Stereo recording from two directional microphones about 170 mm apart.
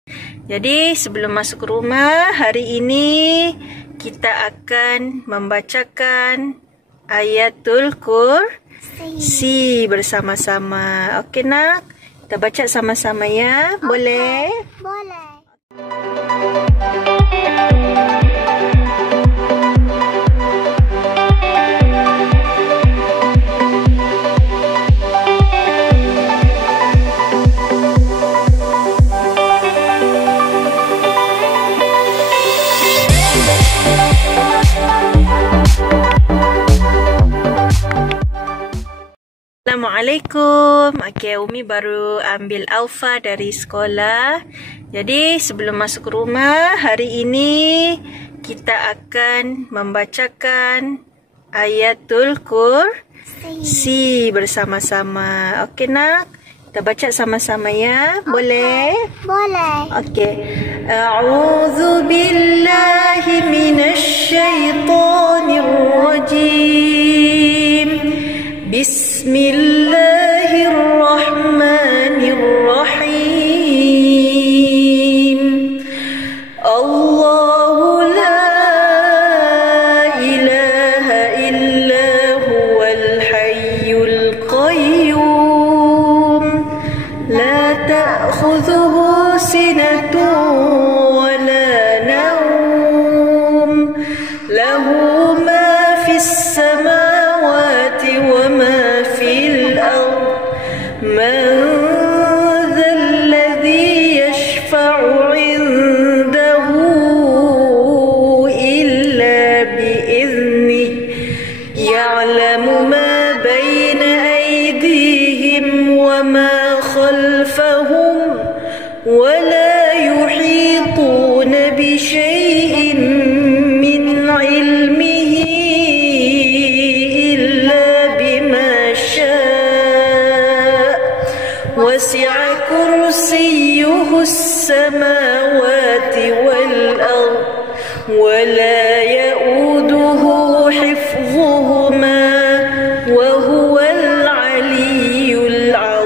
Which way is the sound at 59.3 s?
Centre (ahead or behind).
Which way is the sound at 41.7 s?
10° left (ahead or behind).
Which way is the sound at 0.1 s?
10° left (ahead or behind).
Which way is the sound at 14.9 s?
5° right (ahead or behind).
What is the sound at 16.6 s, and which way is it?
Music, centre (ahead or behind).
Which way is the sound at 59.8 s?
20° left (ahead or behind).